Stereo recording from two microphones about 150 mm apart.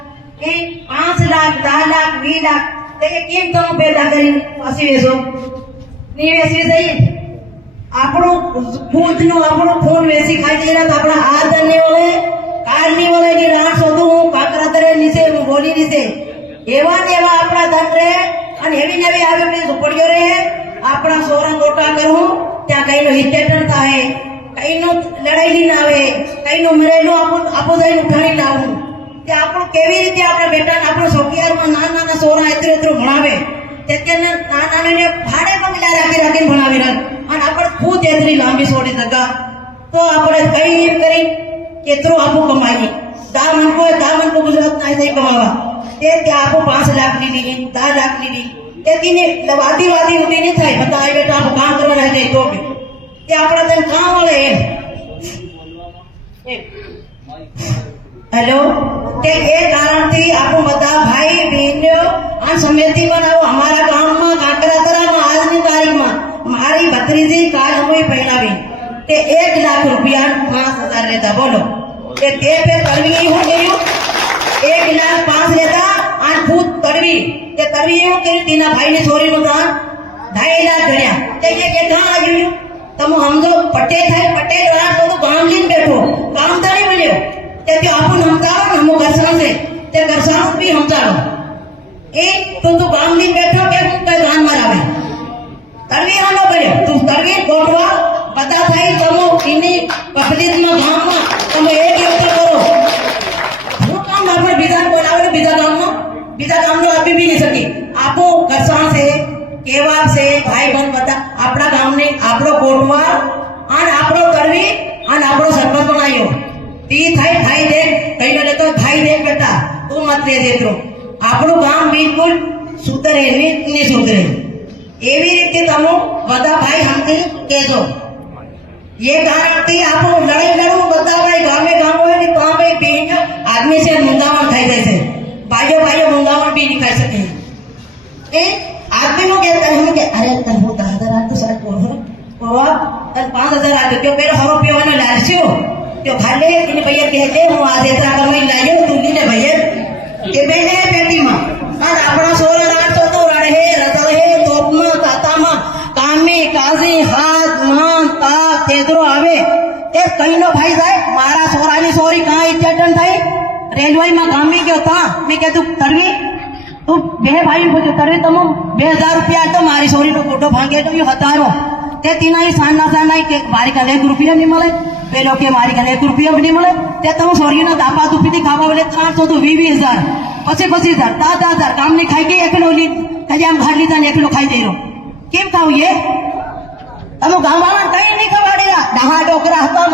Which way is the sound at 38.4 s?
60° right (ahead or behind).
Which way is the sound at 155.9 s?
45° right (ahead or behind).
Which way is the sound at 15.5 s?
65° right (ahead or behind).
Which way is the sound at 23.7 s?
65° right (ahead or behind).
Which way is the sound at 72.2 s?
60° right (ahead or behind).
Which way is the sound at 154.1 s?
50° right (ahead or behind).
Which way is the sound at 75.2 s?
60° right (ahead or behind).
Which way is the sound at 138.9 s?
60° right (ahead or behind).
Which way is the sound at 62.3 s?
60° right (ahead or behind).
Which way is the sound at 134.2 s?
65° right (ahead or behind).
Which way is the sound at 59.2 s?
60° right (ahead or behind).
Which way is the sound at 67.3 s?
55° right (ahead or behind).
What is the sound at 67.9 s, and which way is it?
A woman's voice, 60° right (ahead or behind).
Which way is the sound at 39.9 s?
50° right (ahead or behind).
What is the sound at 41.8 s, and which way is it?
A man's voice, 55° right (ahead or behind).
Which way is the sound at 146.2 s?
60° right (ahead or behind).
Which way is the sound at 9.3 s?
65° right (ahead or behind).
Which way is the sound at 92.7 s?
65° right (ahead or behind).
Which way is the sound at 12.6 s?
55° right (ahead or behind).